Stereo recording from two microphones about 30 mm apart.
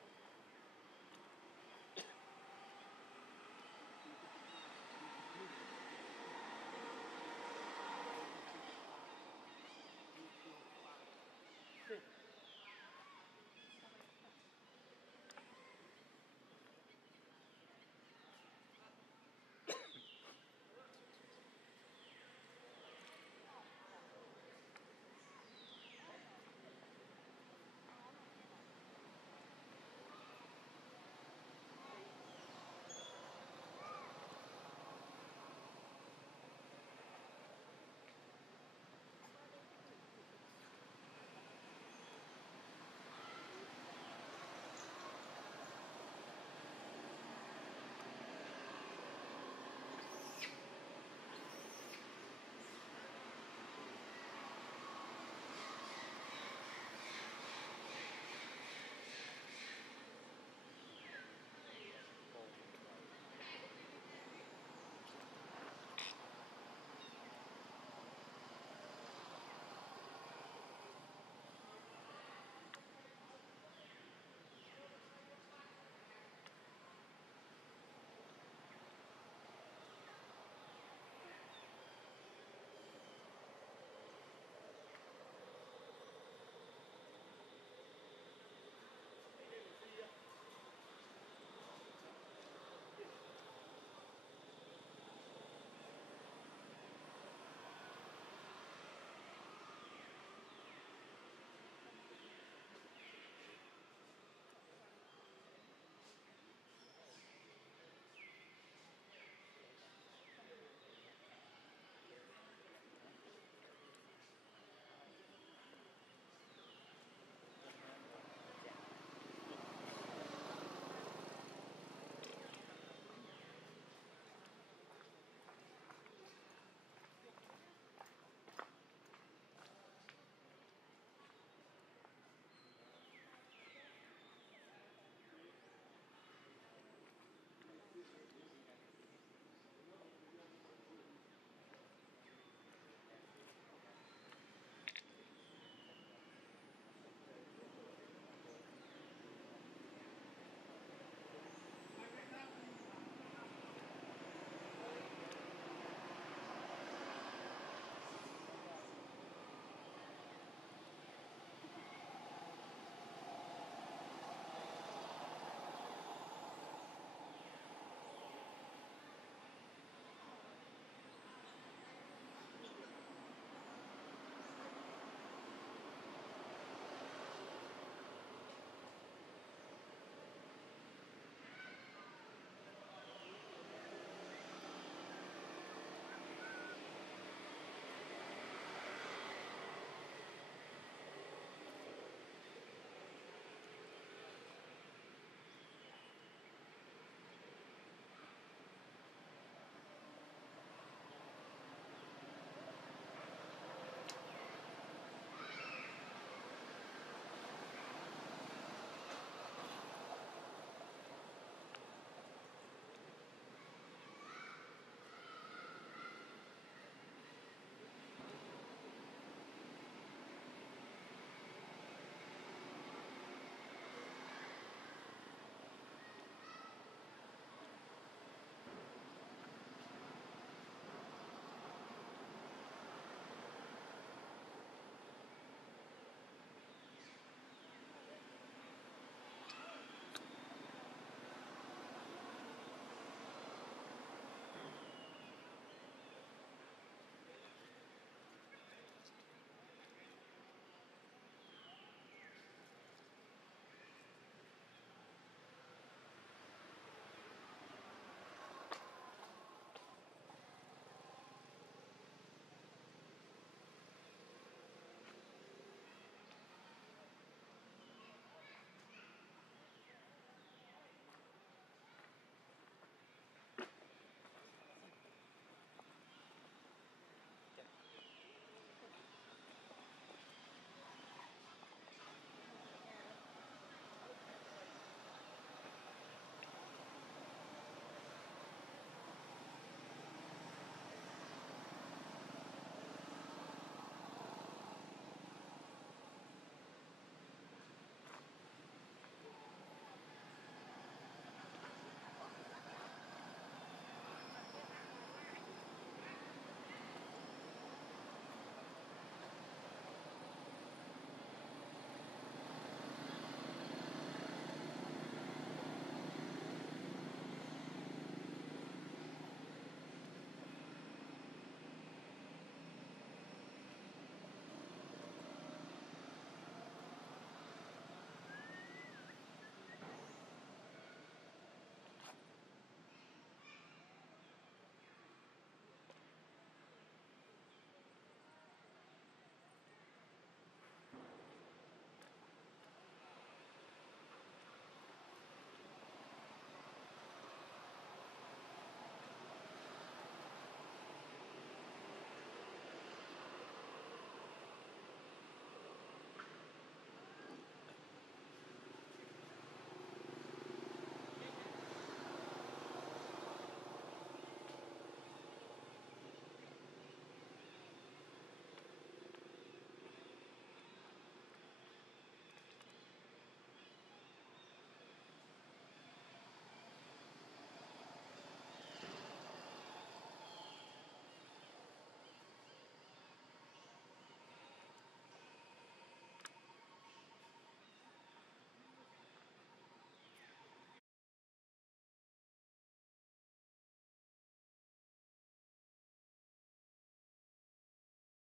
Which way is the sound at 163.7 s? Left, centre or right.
Centre.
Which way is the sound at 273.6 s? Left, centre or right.
Left.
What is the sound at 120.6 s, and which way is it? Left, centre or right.
Vehicle, right.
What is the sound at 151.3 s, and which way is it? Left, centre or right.
Vehicle, left.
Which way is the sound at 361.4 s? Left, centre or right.
Centre.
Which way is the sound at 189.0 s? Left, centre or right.
Right.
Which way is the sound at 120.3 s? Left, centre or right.
Right.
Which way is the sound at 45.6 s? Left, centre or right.
Right.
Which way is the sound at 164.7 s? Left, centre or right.
Centre.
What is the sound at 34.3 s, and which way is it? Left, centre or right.
Boat, right.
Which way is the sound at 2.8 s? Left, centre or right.
Centre.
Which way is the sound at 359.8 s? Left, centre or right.
Left.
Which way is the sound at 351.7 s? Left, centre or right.
Centre.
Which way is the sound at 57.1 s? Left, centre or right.
Centre.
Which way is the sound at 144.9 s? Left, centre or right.
Left.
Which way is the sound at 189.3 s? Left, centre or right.
Right.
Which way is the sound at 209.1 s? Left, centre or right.
Right.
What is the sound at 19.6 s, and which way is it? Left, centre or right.
Cough, left.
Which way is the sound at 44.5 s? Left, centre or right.
Centre.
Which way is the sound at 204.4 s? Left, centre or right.
Centre.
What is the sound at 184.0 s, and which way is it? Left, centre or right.
Vehicle, centre.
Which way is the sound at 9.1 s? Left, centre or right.
Right.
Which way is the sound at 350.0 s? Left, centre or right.
Right.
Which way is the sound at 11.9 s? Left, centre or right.
Left.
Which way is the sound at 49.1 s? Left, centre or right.
Right.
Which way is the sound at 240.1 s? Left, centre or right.
Centre.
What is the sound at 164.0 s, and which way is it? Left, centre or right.
Vehicle, centre.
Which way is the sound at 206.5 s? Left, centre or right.
Centre.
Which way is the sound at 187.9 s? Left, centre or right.
Centre.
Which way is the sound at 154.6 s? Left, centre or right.
Centre.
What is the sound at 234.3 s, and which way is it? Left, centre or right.
Waves, right.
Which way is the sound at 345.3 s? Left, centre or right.
Centre.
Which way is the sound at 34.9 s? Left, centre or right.
Right.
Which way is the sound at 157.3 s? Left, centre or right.
Right.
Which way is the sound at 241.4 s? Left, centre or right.
Centre.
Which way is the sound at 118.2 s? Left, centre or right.
Centre.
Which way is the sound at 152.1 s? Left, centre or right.
Left.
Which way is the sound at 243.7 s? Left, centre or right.
Right.